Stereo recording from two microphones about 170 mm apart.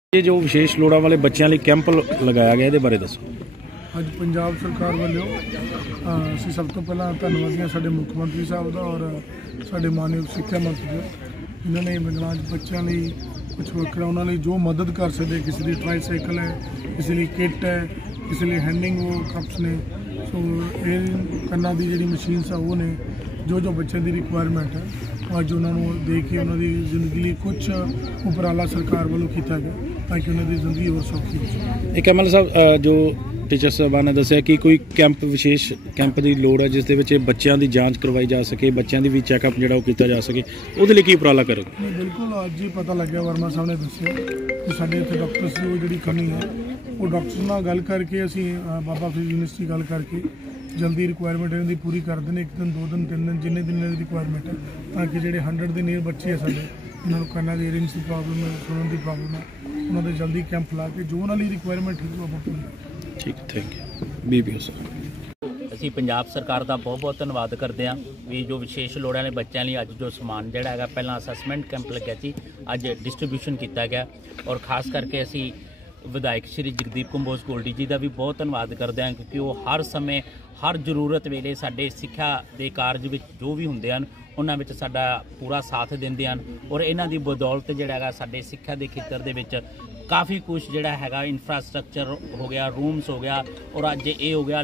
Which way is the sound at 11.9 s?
35° right (ahead or behind).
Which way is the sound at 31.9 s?
60° right (ahead or behind).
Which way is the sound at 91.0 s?
15° right (ahead or behind).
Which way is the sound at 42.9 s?
30° right (ahead or behind).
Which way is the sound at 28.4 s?
30° right (ahead or behind).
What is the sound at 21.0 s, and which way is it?
Speech, 30° right (ahead or behind).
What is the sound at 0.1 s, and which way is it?
Speech, 60° right (ahead or behind).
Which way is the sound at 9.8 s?
35° right (ahead or behind).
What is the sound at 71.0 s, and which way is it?
Speech, 10° right (ahead or behind).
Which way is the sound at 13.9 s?
25° right (ahead or behind).